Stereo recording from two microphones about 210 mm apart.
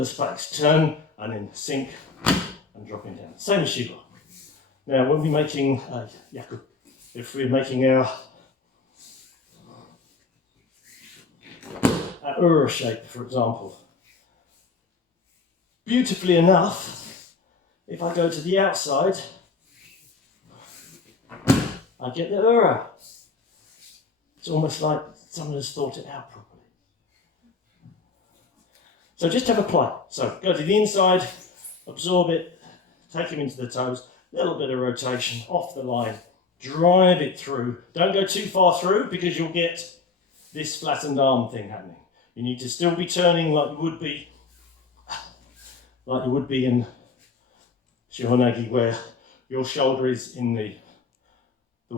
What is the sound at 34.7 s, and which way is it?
Speech, 40° left (ahead or behind).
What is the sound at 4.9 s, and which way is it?
Speech, 40° left (ahead or behind).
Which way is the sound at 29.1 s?
40° left (ahead or behind).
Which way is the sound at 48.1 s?
40° left (ahead or behind).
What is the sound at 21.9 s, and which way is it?
Speech, 40° left (ahead or behind).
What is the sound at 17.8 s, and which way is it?
Speech, 40° left (ahead or behind).